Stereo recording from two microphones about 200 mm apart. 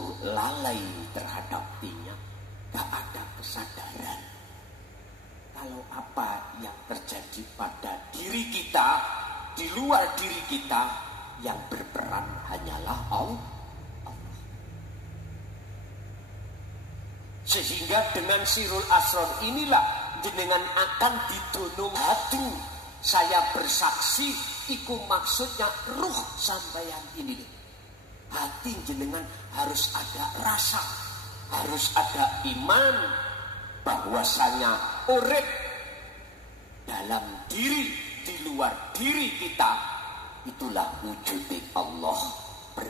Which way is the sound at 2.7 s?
15° right (ahead or behind).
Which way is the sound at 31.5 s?
15° right (ahead or behind).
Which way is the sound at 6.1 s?
20° right (ahead or behind).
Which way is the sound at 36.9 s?
20° right (ahead or behind).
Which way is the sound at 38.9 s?
15° right (ahead or behind).